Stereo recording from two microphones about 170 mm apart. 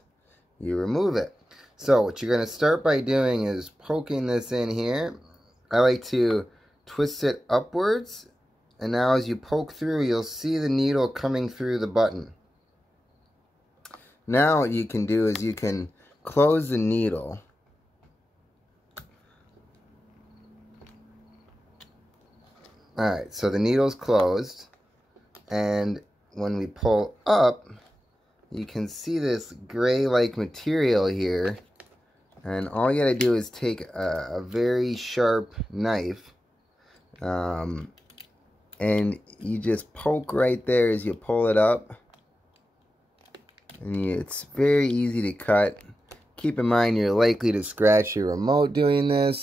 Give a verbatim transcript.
you remove it. So what you're going to start by doing is poking this in here. I like to twist it upwards, and now as you poke through, you'll see the needle coming through the button. Now what you can do is you can close the needle. Alright, so the needle's closed, and when we pull up, you can see this gray-like material here, and all you gotta do is take a, a very sharp knife, um, and you just poke right there as you pull it up, and you, it's very easy to cut. Keep in mind you're likely to scratch your remote doing this.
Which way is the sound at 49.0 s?
35° right (ahead or behind).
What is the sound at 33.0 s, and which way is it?
Speech, 5° left (ahead or behind).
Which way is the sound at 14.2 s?
15° left (ahead or behind).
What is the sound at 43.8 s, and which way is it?
Speech, 10° left (ahead or behind).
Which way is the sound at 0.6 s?
5° left (ahead or behind).